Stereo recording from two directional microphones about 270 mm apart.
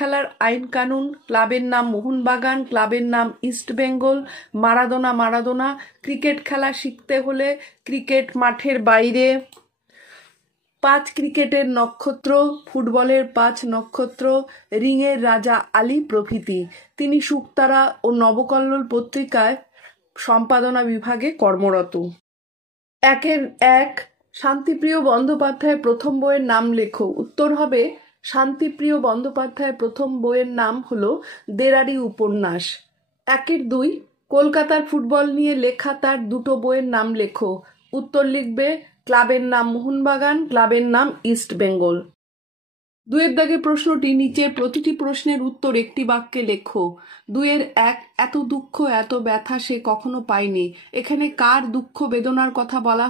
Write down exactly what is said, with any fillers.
খেলার আইন কানুন, ক্লাবের নাম মোহনবাগান, ক্লাবের নাম east Bengal, Maradona Maradona. Cricket খেলা শিখতে হলে ক্রিকেট মাঠের বাইরে পাঁচ ক্রিকেটের নক্ষত্র, ফুটবলের পাঁচ নক্ষত্র, রিংয়ের রাজা আলী প্রভৃতি। তিনি শুকতারা ও নবকল্লোল পত্রিকায় সম্পাদনা বিভাগে কর্মরত। একের এক, শান্তিপ্রিয় বন্দ্যোপাধ্যায়ের প্রথম বইয়ের নাম লেখো। উত্তর হবে শান্তিপ্রিয় বন্দ্যোপাধ্যায়ের প্রথম বইয়ের নাম হলো দেরারি উপন্যাস। একের দুই, কলকাতার ফুটবল নিয়ে লেখা তার দুটো বইয়ের নাম লেখো। উত্তর লিখবে ক্লাবের নাম মোহনবাগান, ক্লাবের নাম ইস্ট বেঙ্গল। দুয়ের দাগে প্রশ্নটি, নিচের প্রতিটি প্রশ্নের উত্তর একটি বাক্যে লেখো। দুয়ের এক, এত দুঃখ এত ব্যথা সে কখনো পায়নি। এখানে কার দুঃখ বেদনার কথা বলা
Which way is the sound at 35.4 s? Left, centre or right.
Centre.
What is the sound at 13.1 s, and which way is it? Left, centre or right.
A woman's voice, right.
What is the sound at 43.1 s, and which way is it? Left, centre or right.
Speech, centre.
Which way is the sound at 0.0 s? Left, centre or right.
Centre.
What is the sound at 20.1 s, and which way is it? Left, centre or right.
Speech, right.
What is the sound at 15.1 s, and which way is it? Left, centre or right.
A woman's voice, right.